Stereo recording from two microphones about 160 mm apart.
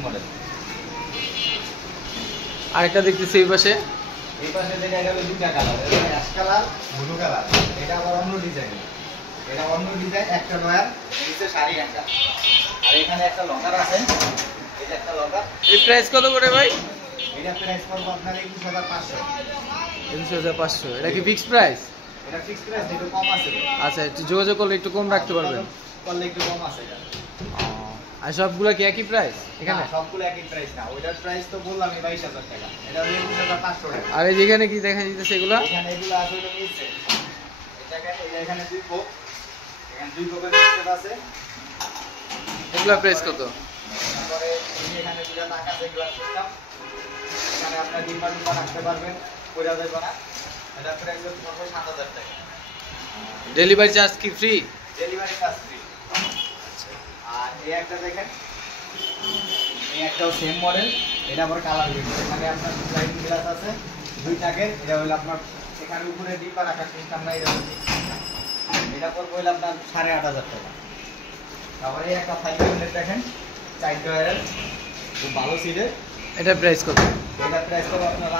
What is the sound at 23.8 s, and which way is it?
A man's voice, 20° right (ahead or behind).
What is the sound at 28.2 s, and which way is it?
A man's voice, 25° right (ahead or behind).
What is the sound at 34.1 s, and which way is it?
A man's voice, 25° right (ahead or behind).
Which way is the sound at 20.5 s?
20° right (ahead or behind).